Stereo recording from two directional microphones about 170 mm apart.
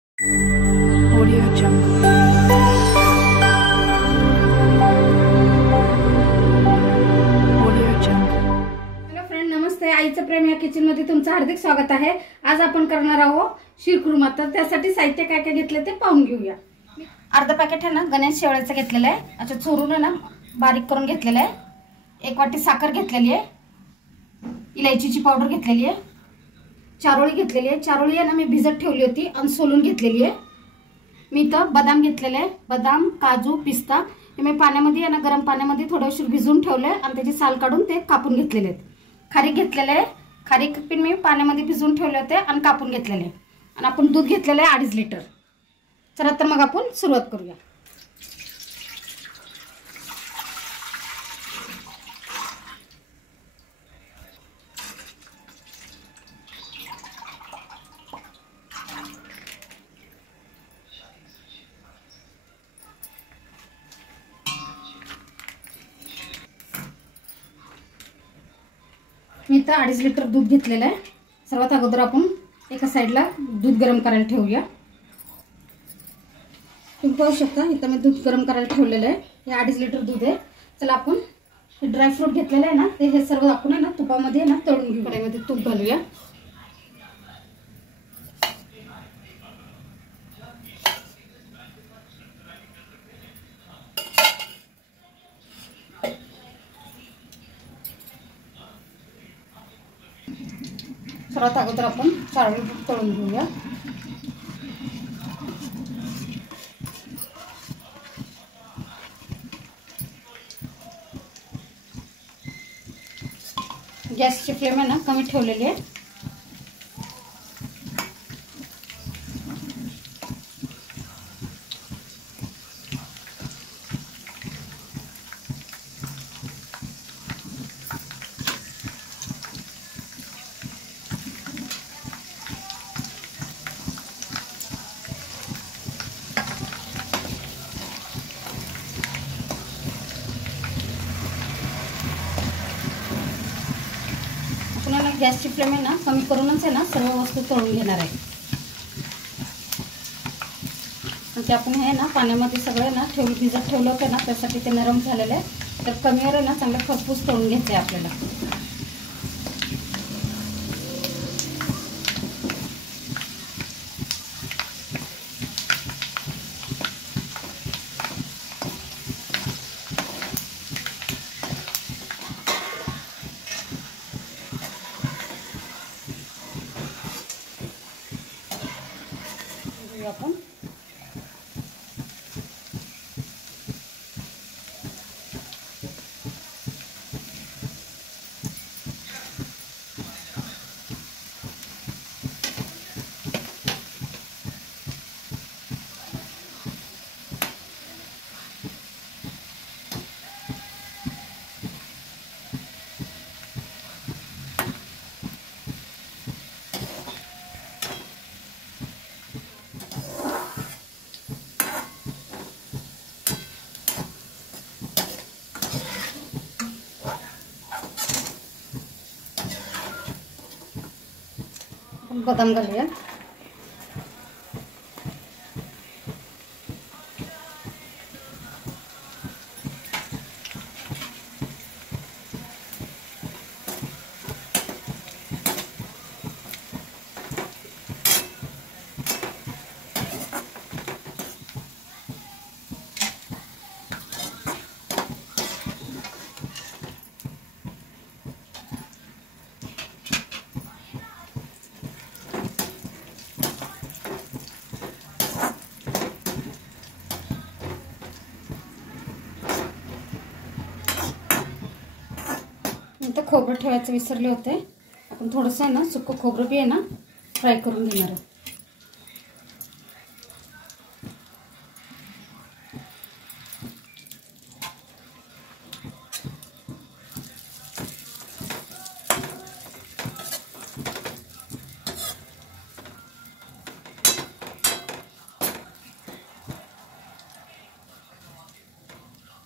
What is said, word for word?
Audio Jungle. आईचं प्रेम या kitchen मध्ये तुमचं हार्दिक स्वागत आहे। आज आपण करणार आहोत शीरखुर्मा। तर त्यासाठी साहित्य काय काय घेतले ते पाहून घेऊया। अर्धा पॅकेट आहे ना गणेश शेवळ्याचं घेतलेलं आहे, अच्छा चोरून ना बारीक करून घेतलेलं आहे। एक वाटी साखर घेतलेली आहे, इलायचीची पावडर घेतलेली आहे, चारोळी घेतलेली आहे। चारोळी आहे ना मी भिजत ठेवली होती आणि सोलून घेतलेली आहे। मी इथं बदाम घेतलेले आहे, बदाम काजू पिस्ता हे मी पाण्यामध्ये आहे ना गरम पाण्यामध्ये थोडं उशीर भिजवून ठेवले आणि त्याची साल काढून ते कापून घेतलेले आहेत। खारीक घेतलेले आहे, खारीक पण मी पाण्यामध्ये भिजवून ठेवले होते आणि कापून घेतलेले आहे। आणि आपण दूध घेतलेले आहे अडीच लिटर। चला तर मग आपण सुरुवात करूया। मी इथं अडीच लिटर दूध घेतलेलं आहे। सर्वात अगोदर आपण एका साईडला दूध गरम करायला ठेवूया। तुम्ही पाहू शकता इथं मी दूध गरम करायला ठेवलेलं आहे। हे अडीच लिटर दूध आहे। चला आपण हे ड्रायफ्रूट घेतलेलं आहे ना ते हे सर्व आपण आहे ना तुपामध्ये ना तळून घेऊ। कढईमध्ये तूप घालूया। सर्वात अगोदर आपण चारोळी तळून घेऊया। गॅसची फ्लेम आहे ना कमी ठेवलेली आहे। गॅसची फ्लेम आहे ना कमी करूनच आहे ना सर्व वस्तू तळून घेणार आहे। म्हणजे आपण हे ना पाण्यामध्ये सगळे ना ठेवून भिजत ठेवलं होतं ना त्यासाठी ते नरम झालेलं आहे। तर कमीवर आहे ना चांगलं खसखस तळून घ्यायचं आहे आपल्याला। आपण बदाम घालूया। तर खोबरं ठेवायचं विसरले होते। आपण थोडंसं आहे ना सुकं खोबरं बी आहे ना फ्राय करून घेणार आहे।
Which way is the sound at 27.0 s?
55° left (ahead or behind).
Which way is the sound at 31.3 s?
50° left (ahead or behind).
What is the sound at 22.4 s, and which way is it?
A woman's voice, 55° left (ahead or behind).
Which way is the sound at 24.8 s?
60° left (ahead or behind).